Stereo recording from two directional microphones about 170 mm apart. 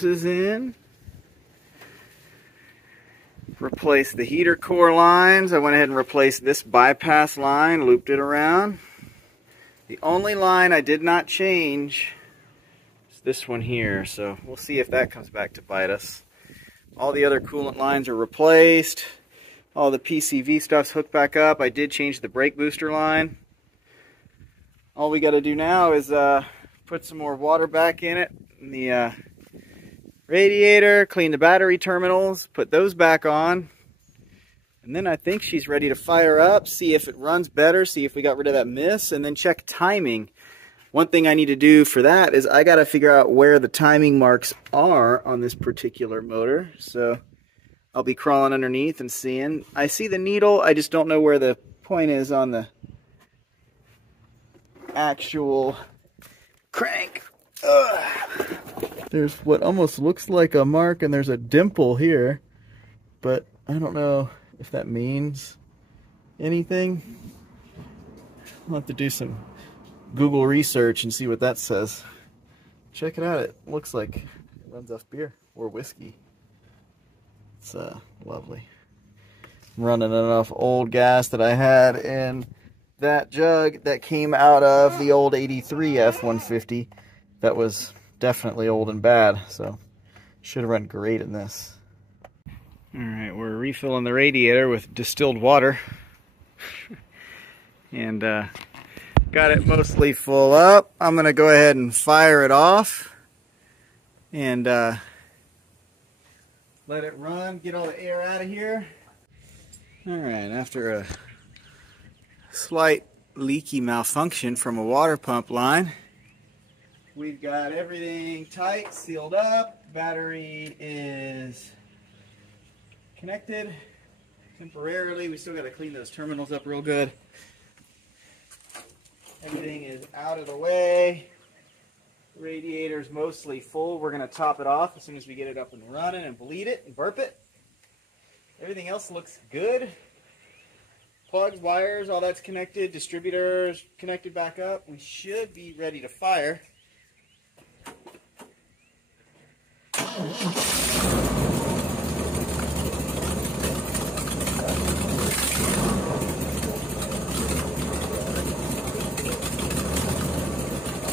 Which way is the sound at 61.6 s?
30° right (ahead or behind).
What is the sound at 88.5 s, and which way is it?
Speech, 10° right (ahead or behind).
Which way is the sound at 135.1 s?
50° left (ahead or behind).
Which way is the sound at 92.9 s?
5° right (ahead or behind).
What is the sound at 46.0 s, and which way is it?
Speech, 65° right (ahead or behind).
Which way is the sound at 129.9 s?
45° left (ahead or behind).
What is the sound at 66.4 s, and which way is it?
Speech, 25° right (ahead or behind).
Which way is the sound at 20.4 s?
25° right (ahead or behind).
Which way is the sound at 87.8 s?
10° right (ahead or behind).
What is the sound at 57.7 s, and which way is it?
Speech, 30° left (ahead or behind).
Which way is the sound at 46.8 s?
35° right (ahead or behind).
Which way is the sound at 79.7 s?
25° right (ahead or behind).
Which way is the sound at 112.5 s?
5° right (ahead or behind).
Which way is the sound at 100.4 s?
10° right (ahead or behind).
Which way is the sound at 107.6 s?
60° right (ahead or behind).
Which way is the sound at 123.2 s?
40° right (ahead or behind).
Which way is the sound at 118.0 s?
65° right (ahead or behind).